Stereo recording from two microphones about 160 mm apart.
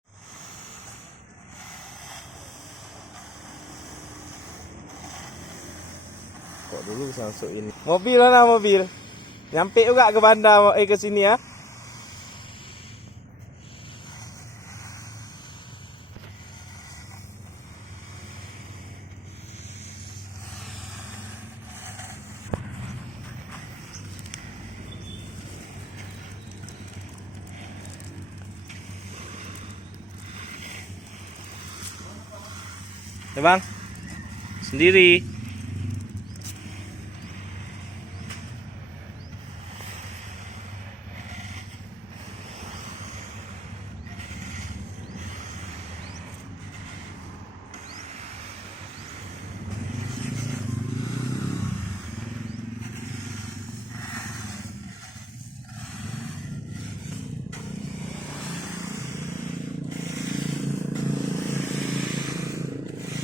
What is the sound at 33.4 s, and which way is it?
Speech, 15° left (ahead or behind).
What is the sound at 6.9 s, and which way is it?
Speech, 15° left (ahead or behind).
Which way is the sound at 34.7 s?
10° left (ahead or behind).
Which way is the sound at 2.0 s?
Centre (ahead or behind).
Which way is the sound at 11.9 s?
25° left (ahead or behind).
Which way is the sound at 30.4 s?
45° right (ahead or behind).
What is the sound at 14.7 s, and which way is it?
Vehicle, 20° left (ahead or behind).